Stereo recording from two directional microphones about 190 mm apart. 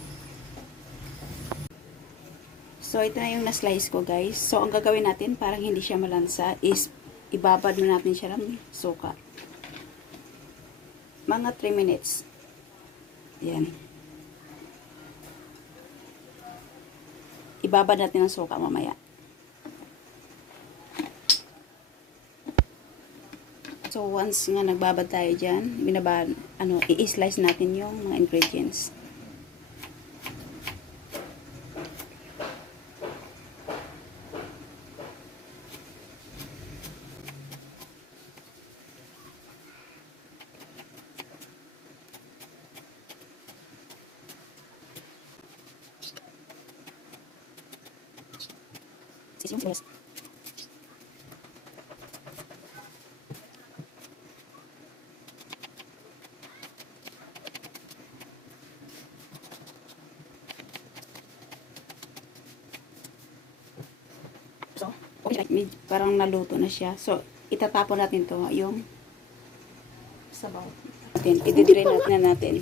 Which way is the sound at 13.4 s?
45° left (ahead or behind).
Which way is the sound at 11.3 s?
50° left (ahead or behind).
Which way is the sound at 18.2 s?
40° left (ahead or behind).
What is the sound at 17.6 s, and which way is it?
Speech, 45° left (ahead or behind).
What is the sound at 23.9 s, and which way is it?
Speech, 45° left (ahead or behind).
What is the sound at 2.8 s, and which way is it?
A woman's voice, 50° left (ahead or behind).